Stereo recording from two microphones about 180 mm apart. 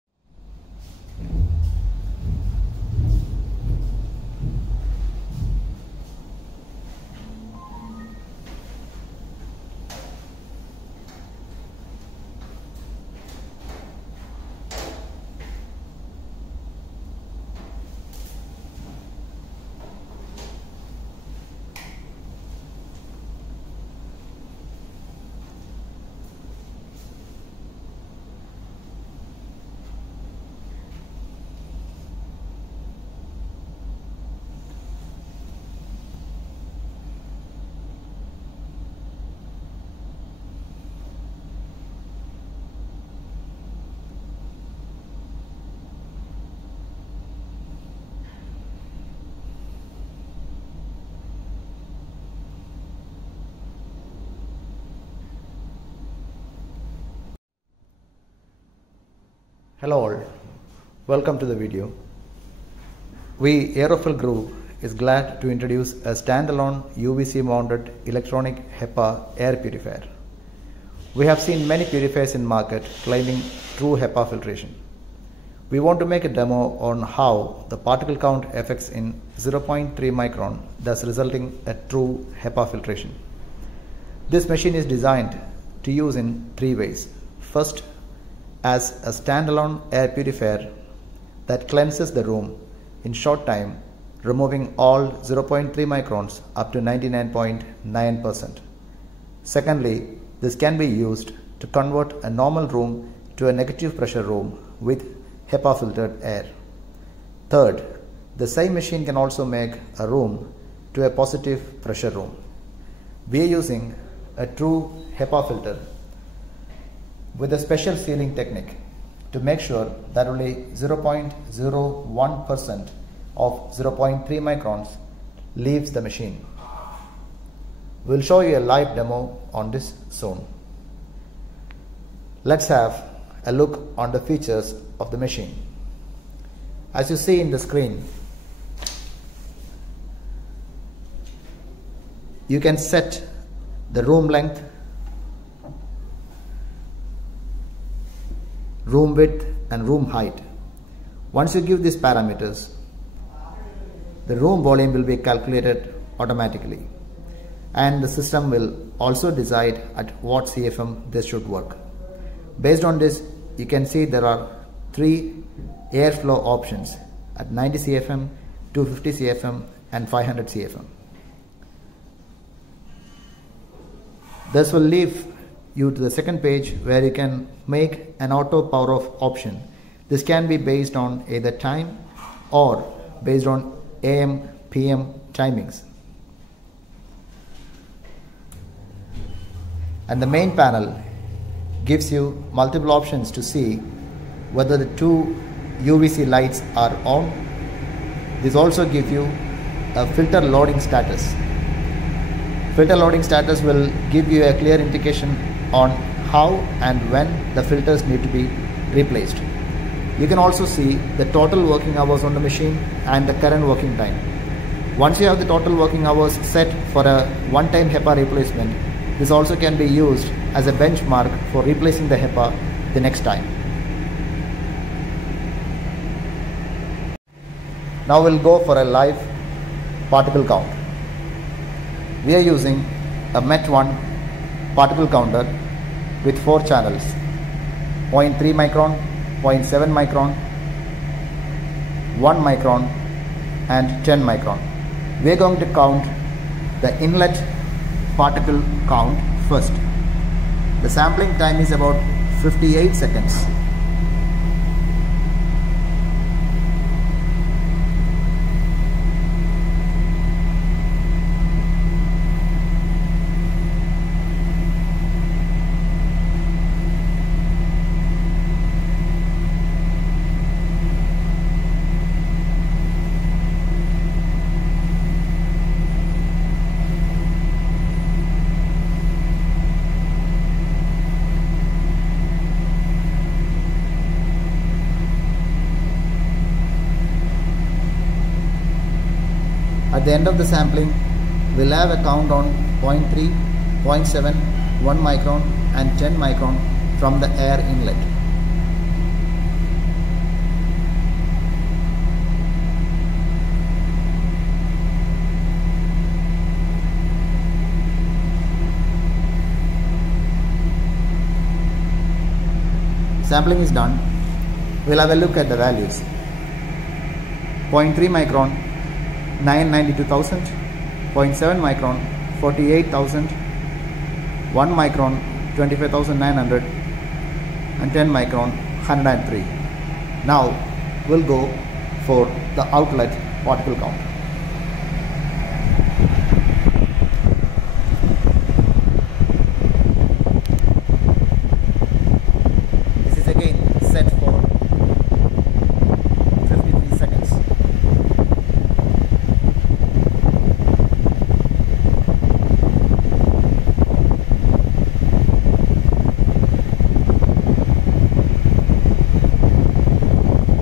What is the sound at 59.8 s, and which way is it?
A man's voice, 5° right (ahead or behind).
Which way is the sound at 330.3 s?
20° right (ahead or behind).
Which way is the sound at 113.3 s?
15° right (ahead or behind).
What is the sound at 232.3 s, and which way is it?
A man's voice, 15° right (ahead or behind).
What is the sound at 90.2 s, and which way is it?
Speech, 10° right (ahead or behind).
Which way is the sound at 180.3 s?
10° right (ahead or behind).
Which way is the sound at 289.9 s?
20° right (ahead or behind).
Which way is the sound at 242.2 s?
10° right (ahead or behind).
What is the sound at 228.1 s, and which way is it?
A man's voice, 5° right (ahead or behind).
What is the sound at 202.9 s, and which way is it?
Speech, 5° right (ahead or behind).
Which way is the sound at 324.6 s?
15° right (ahead or behind).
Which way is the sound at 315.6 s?
15° right (ahead or behind).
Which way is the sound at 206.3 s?
5° right (ahead or behind).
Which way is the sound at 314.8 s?
15° right (ahead or behind).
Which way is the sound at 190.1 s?
Centre (ahead or behind).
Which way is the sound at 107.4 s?
15° right (ahead or behind).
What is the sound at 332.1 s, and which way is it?
Speech, 25° right (ahead or behind).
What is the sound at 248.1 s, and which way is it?
A man's voice, 10° right (ahead or behind).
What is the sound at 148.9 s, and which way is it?
A man's voice, 10° right (ahead or behind).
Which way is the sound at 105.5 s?
15° right (ahead or behind).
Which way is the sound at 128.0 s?
5° right (ahead or behind).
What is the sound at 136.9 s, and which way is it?
A man's voice, 5° right (ahead or behind).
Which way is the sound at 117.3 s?
5° right (ahead or behind).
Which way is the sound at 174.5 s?
10° right (ahead or behind).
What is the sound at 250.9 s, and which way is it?
Speech, 20° right (ahead or behind).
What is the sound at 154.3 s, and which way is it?
A man's voice, 15° right (ahead or behind).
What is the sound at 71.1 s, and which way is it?
Speech, 10° right (ahead or behind).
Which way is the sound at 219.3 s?
5° right (ahead or behind).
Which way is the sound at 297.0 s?
25° right (ahead or behind).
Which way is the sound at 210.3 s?
10° right (ahead or behind).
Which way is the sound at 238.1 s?
10° right (ahead or behind).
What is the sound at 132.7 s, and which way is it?
A man's voice, 5° right (ahead or behind).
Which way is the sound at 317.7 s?
15° right (ahead or behind).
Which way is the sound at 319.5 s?
15° right (ahead or behind).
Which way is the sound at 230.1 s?
15° right (ahead or behind).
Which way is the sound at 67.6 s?
10° right (ahead or behind).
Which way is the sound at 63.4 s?
5° right (ahead or behind).